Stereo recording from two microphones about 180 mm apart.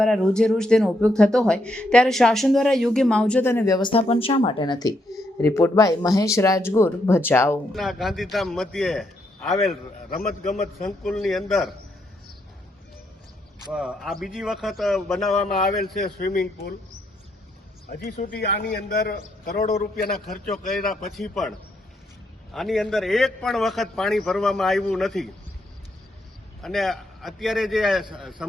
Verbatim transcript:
દ્વારા રોજે રોજ તેનો ઉપયોગ થતો હોય ત્યારે શાસન દ્વારા યોગ્ય માવજત અને વ્યવસ્થાપન શા માટે નથી? Report by Mahesh Rajgor, Bhachau. ગાંધીધામ મધ્યે આવેલ રમત ગમત સંકુલની અંદર આ બીજી વખત બનાવવામાં આવેલ છે સ્વિમિંગ પુલ. હજી સુધી આની અંદર કરોડો રૂપિયાના ખર્ચો કર્યા પછી પણ આની અંદર એક પણ વખત પાણી ભરવામાં આવ્યું નથી. અને અત્યારે જે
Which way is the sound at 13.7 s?
5° right (ahead or behind).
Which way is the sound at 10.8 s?
5° left (ahead or behind).